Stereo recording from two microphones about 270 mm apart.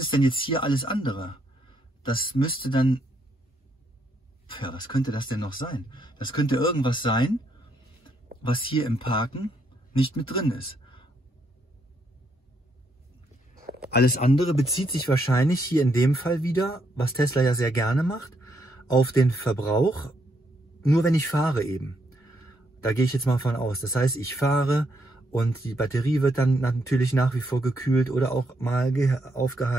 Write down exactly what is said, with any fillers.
ist denn jetzt hier alles andere? Das müsste dann, ja, was könnte das denn noch sein? Das könnte irgendwas sein, was hier im Parken nicht mit drin ist. Alles andere bezieht sich wahrscheinlich hier in dem Fall wieder, was Tesla ja sehr gerne macht, auf den Verbrauch, nur wenn ich fahre eben. Da gehe ich jetzt mal von aus. Das heißt, ich fahre und die Batterie wird dann natürlich nach wie vor gekühlt oder auch mal aufgeheizt.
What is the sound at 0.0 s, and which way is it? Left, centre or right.
Speech, centre.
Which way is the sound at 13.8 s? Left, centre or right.
Left.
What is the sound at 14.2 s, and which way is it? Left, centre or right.
Speech, left.